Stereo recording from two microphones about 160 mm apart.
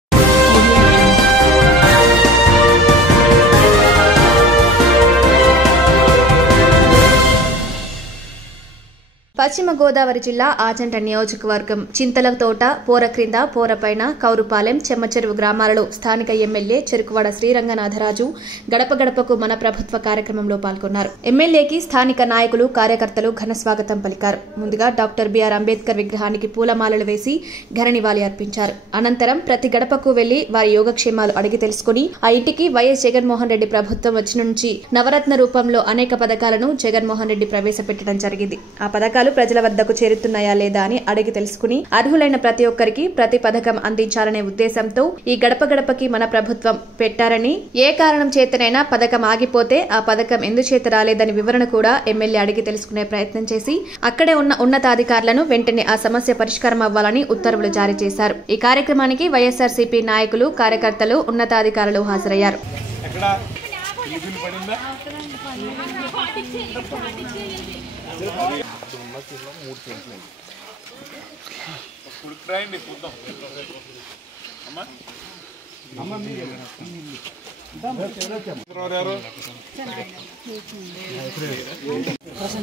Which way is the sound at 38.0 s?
15° right (ahead or behind).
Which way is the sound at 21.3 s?
15° right (ahead or behind).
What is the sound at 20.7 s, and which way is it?
A woman's voice, 25° right (ahead or behind).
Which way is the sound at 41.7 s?
10° right (ahead or behind).